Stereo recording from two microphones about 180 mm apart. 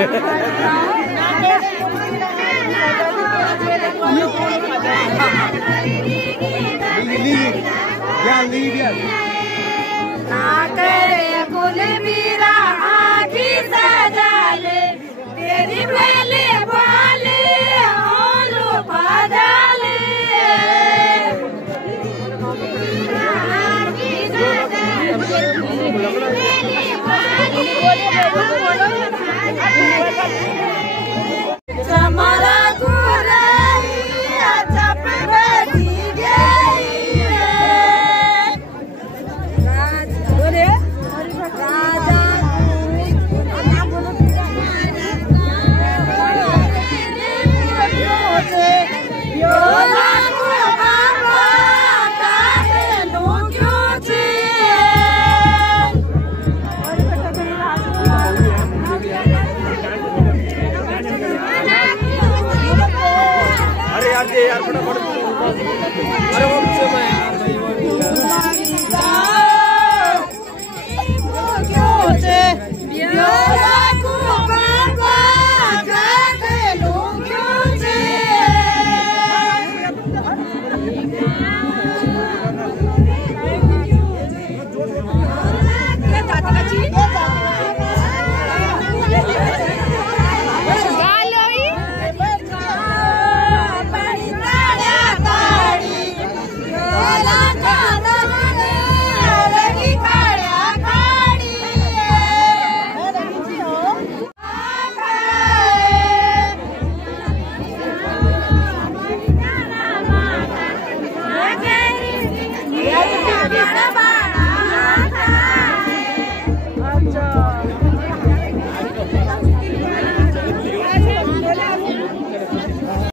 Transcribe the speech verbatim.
ना करे कुल बीरा आँखी सजाले तेरी बेले बाले और बाजाले आँखी सजाले हमारा यार फटाफट अरे वो पीछे में यार भाई वो क्यों से बियोला को बाबा जाके लोग क्यों से ये चाचा का चीज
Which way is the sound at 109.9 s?
5° right (ahead or behind).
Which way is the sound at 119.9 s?
55° right (ahead or behind).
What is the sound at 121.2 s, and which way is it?
Music, 25° right (ahead or behind).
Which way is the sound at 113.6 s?
20° left (ahead or behind).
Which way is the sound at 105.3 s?
20° right (ahead or behind).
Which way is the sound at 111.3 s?
Centre (ahead or behind).